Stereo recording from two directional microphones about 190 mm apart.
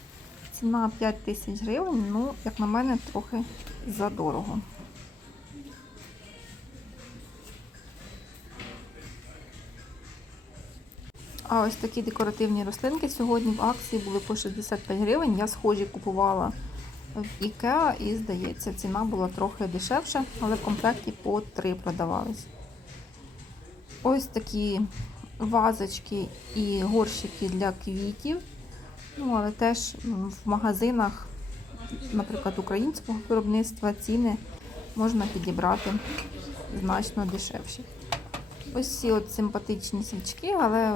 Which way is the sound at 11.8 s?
20° left (ahead or behind).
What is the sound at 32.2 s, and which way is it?
A woman's voice, 15° left (ahead or behind).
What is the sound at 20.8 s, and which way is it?
A woman's voice, 15° left (ahead or behind).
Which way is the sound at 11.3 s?
20° left (ahead or behind).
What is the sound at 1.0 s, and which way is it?
Speech, 10° left (ahead or behind).